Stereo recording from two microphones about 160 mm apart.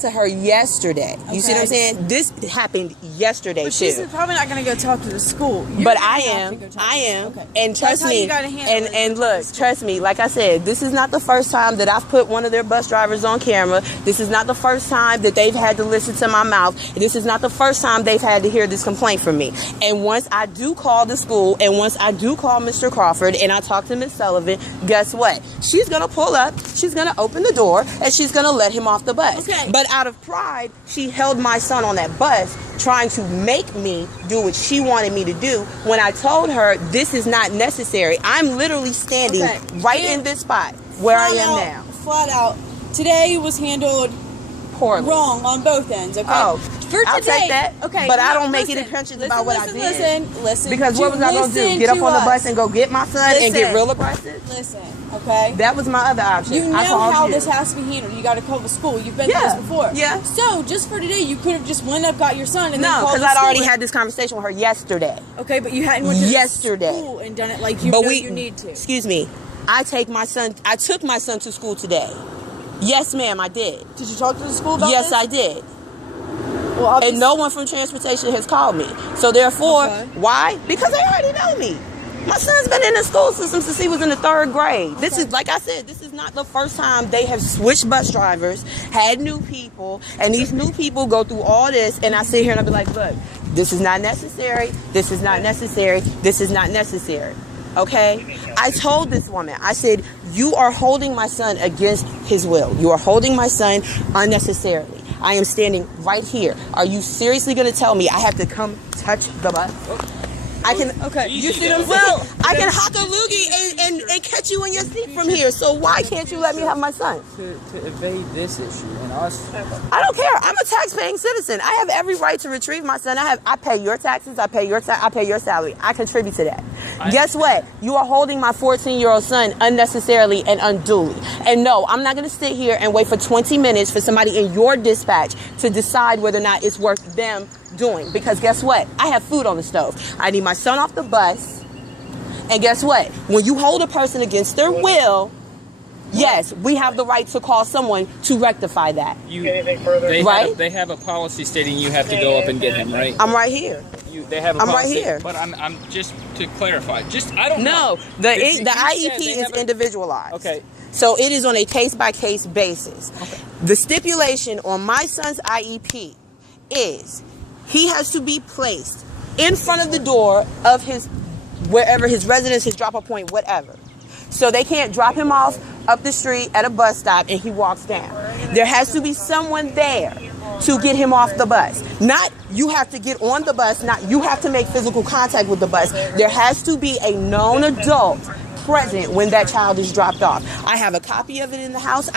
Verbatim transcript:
to her yesterday. You okay. see what I'm saying? This happened yesterday but too. She's probably not going to go talk to the school. You're but I am. I am. Okay. And trust me. And and look, trust me. Like I said, this is not the first time that I've put one of their bus drivers on camera. This is not the first time that they've had to listen to my mouth. This is not the first time they've had to hear this complaint from me. And once I do call the school, and once I do call Mister Crawford, and I talk to Miz Sullivan, guess what? She's going to pull up. She's going to open the door, and she's going to let him off the bus. Okay. But out of pride, she held my son on that bus, trying to make me do what she wanted me to do, when I told her this is not necessary. I'm literally standing okay. right and in this spot where I am out, now. Flat out. Today was handled poorly. Wrong on both ends, okay? Oh, For today, I'll take that. Okay, but I don't make listen, any pensions about what listen, I did. Listen, listen. Because what was I going to do? Get up on us. the bus and go get my son listen, and get real aggressive? Listen, okay? That was my other option. You know how you. this has to be handled. You got to call the school. You've been yeah. through this before. Yeah. So, just for today, you could have just went up, got your son, and no, then called the school. No, because I'd already had this conversation with her yesterday. Okay, but you hadn't went to yesterday. school and done it like you but know we, you need to. Excuse me. I take my son. I took my son to school today. Yes, ma'am, I did. Did you talk to the school about yes, this? Yes, I did. Well, and no one from transportation has called me. So therefore, okay. why? Because they already know me. My son's been in the school system since he was in the third grade. Okay. This is, like I said, this is not the first time they have switched bus drivers, had new people, and these new people go through all this, and I sit here and I be like, look, this is not necessary, this is not necessary, this is not necessary. Okay? I told this woman, I said, you are holding my son against his will. You are holding my son unnecessarily. I am standing right here. Are you seriously going to tell me I have to come touch the bus? I can, okay, you see what I'm saying? Well, I can hock a loogie and, and, and catch you in your seat from here. So why can't you let me have my son? To, to evade this issue and us. I don't care. I'm a tax-paying citizen. I have every right to retrieve my son. I have. I pay your taxes. I pay your ta I pay your salary. I contribute to that. I Guess what? You are holding my fourteen-year-old son unnecessarily and unduly. And no, I'm not going to sit here and wait for twenty minutes for somebody in your dispatch to decide whether or not it's worth them doing. Because guess what? I have food on the stove. I need my son off the bus. And guess what? When you hold a person against their will, yes, we have the right to call someone to rectify that. You, they right? Have, they have a policy stating you have to go up and get him, right? I'm right here. You, they have a I'm policy, right here. But I'm, I'm just to clarify. Just I don't no, know. No, the it, the I E P is individualized. Okay. So it is on a case by case basis. Okay. The stipulation on my son's I E P is he has to be placed in front of the door of his, wherever his residence, his drop-off point, whatever. So they can't drop him off up the street at a bus stop and he walks down. There has to be someone there to get him off the bus. Not you have to get on the bus, not you have to make physical contact with the bus. There has to be a known adult present when that child is dropped off. I have a copy of it in the house.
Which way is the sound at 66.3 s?
30° right (ahead or behind).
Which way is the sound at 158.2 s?
10° left (ahead or behind).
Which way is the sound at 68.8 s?
45° right (ahead or behind).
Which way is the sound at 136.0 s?
25° right (ahead or behind).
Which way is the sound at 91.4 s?
50° left (ahead or behind).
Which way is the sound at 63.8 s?
15° right (ahead or behind).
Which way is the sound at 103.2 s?
35° right (ahead or behind).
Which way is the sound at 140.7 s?
20° right (ahead or behind).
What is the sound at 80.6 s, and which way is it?
Speech, 15° left (ahead or behind).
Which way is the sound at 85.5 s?
Centre (ahead or behind).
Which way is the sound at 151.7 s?
70° right (ahead or behind).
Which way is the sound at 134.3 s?
20° right (ahead or behind).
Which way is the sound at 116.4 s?
15° right (ahead or behind).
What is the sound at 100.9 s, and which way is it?
Speech, 35° right (ahead or behind).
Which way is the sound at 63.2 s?
10° right (ahead or behind).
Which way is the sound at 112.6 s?
20° left (ahead or behind).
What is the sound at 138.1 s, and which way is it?
Speech, 20° right (ahead or behind).